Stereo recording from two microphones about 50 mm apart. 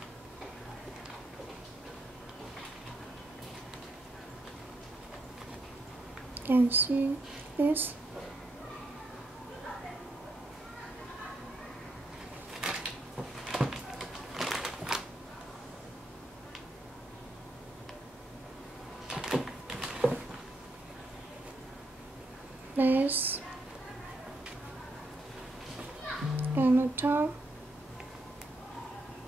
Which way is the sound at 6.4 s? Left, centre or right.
Right.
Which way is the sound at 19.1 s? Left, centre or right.
Centre.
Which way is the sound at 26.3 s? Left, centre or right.
Right.